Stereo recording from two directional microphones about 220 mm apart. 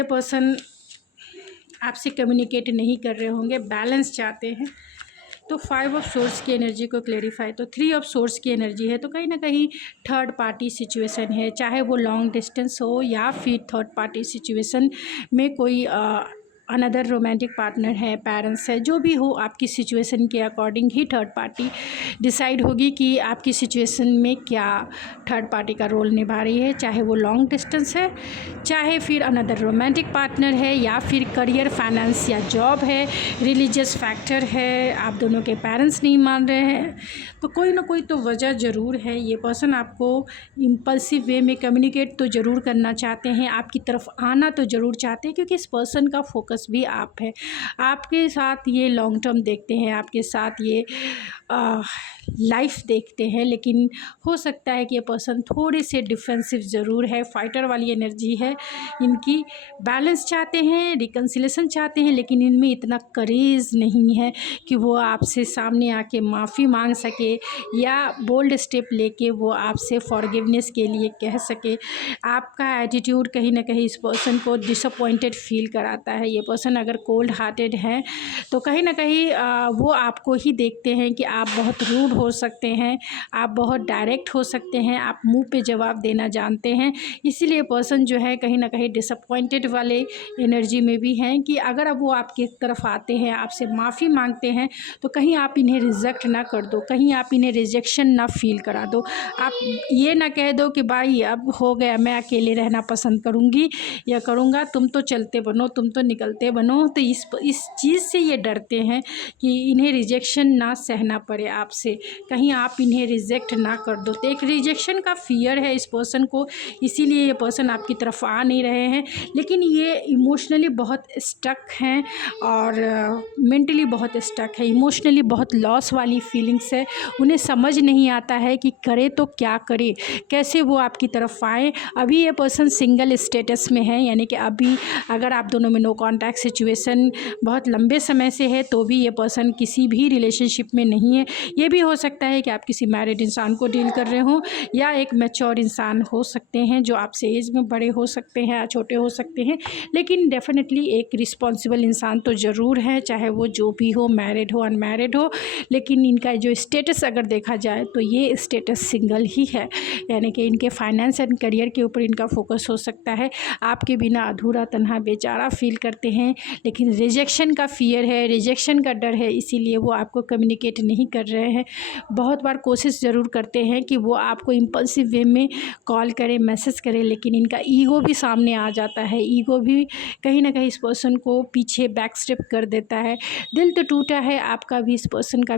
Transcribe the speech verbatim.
Person आपसे communicate नहीं कर रहे होंगे, बैलेंस चाहते हैं। तो फाइव ऑफ सोर्स की एनर्जी को क्लेरिफाई, तो थ्री ऑफ सोर्स की एनर्जी है, तो कहीं ना कहीं थर्ड पार्टी सिचुएशन है, चाहे वो लॉन्ग डिस्टेंस हो या फिर थर्ड पार्टी सिचुएशन में कोई अनदर रोमांटिक पार्टनर है, पेरेंट्स है, जो भी हो, आपकी सिचुएशन के अकॉर्डिंग ही थर्ड पार्टी डिसाइड होगी कि आपकी सिचुएशन में क्या थर्ड पार्टी का रोल निभा रही है, चाहे वो लॉन्ग डिस्टेंस है, चाहे फिर अनदर रोमांटिक पार्टनर है, या फिर करियर, फाइनेंस या जॉब है, रिलीजियस फैक्टर है, आप दोनों के पेरेंट्स नहीं मान रहे हैं, तो कोई ना कोई तो वजह ज़रूर है। ये पर्सन आपको इम्पल्सिव वे में कम्युनिकेट तो ज़रूर करना चाहते हैं, आपकी तरफ आना तो ज़रूर चाहते हैं, क्योंकि इस पर्सन का फोकस भी आप है, आपके साथ ये लॉन्ग टर्म देखते हैं, आपके साथ ये लाइफ देखते हैं। लेकिन हो सकता है कि ये पर्सन थोड़े से डिफेंसिव ज़रूर है, फाइटर वाली एनर्जी है इनकी, बैलेंस चाहते हैं, रिकन्सिलेशन चाहते हैं, लेकिन इनमें इतना करेज नहीं है कि वो आपसे सामने आके माफ़ी मांग सके या बोल्ड स्टेप लेके वो आपसे फॉरगिवनेस के लिए कह सके। आपका एटीट्यूड कहीं ना कहीं इस पर्सन को डिसअपॉइंटेड फील कराता है। ये पर्सन अगर कोल्ड हार्टेड हैं तो कहीं ना कहीं वो आपको ही देखते हैं कि आप बहुत रूड हो सकते हैं, आप बहुत डायरेक्ट हो सकते हैं, आप मुंह पे जवाब देना जानते हैं। इसीलिए पर्सन जो है कहीं ना कहीं डिसअपॉइंटेड वाले एनर्जी में भी हैं कि अगर अब वो आपकी तरफ आते हैं, आपसे माफ़ी मांगते हैं, तो कहीं आप इन्हें रिजेक्ट ना कर दो, कहीं आप इन्हें रिजेक्शन ना फील करा दो। आप ये ना कह दो कि भाई अब हो गया, मैं अकेले रहना पसंद करूँगी या करूँगा, तुम तो चलते बनो, तुम तो निकलते बनो। तो इस इस चीज़ से ये डरते हैं कि इन्हें रिजेक्शन ना सहना पड़े आपसे, कहीं आप इन्हें रिजेक्ट ना कर दो। तो एक रिजेक्शन का फियर है इस पर्सन को, इसीलिए ये पर्सन आपकी तरफ आ नहीं रहे हैं। लेकिन ये इमोशनली बहुत स्टक हैं और मेंटली बहुत स्टक है, इमोशनली बहुत लॉस वाली फीलिंग्स है। उन्हें समझ नहीं आता है कि करे तो क्या करे, कैसे वो आपकी तरफ आए। अभी ये पर्सन सिंगल स्टेटस में है, यानी कि अभी अगर आप दोनों में नो कॉन्टैक्ट सिचुएशन बहुत लंबे समय से है तो भी ये पर्सन किसी भी रिलेशनशिप में नहीं है। ये भी हो सकता है कि आप किसी मैरिड इंसान को डील कर रहे हों, या एक मैच्योर इंसान हो सकते हैं जो आपसे एज में बड़े हो सकते हैं या छोटे हो सकते हैं, लेकिन डेफिनेटली एक रिस्पॉन्सिबल इंसान तो ज़रूर है, चाहे वो जो भी हो, मैरिड हो, अनमैरिड हो। लेकिन इनका जो स्टेटस अगर देखा जाए तो ये स्टेटस सिंगल ही है, यानी कि इनके फाइनेंस एंड करियर के ऊपर इनका फोकस हो सकता है। आपके बिना अधूरा, तन्हा, बेचारा फील करते हैं, लेकिन रिजेक्शन का फियर है, रिजेक्शन का डर है, इसीलिए वो आपको कम्युनिकेट नहीं कर रहे हैं। बहुत बार कोशिश ज़रूर करते हैं कि वो आपको इम्पल्सिव वे में कॉल करें, मैसेज करें, लेकिन इनका ईगो भी सामने आ जाता है। ईगो भी कहीं ना कहीं इस पर्सन को पीछे बैक स्टेप कर देता है। दिल तो टूटा है आपका भी, इस पर्सन का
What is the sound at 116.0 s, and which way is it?
A woman's voice, 50° left (ahead or behind).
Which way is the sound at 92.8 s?
45° left (ahead or behind).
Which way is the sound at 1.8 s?
50° left (ahead or behind).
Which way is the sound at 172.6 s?
45° left (ahead or behind).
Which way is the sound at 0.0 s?
50° left (ahead or behind).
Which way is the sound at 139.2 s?
50° left (ahead or behind).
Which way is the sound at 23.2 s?
45° left (ahead or behind).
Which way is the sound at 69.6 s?
50° left (ahead or behind).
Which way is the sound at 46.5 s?
50° left (ahead or behind).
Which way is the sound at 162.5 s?
50° left (ahead or behind).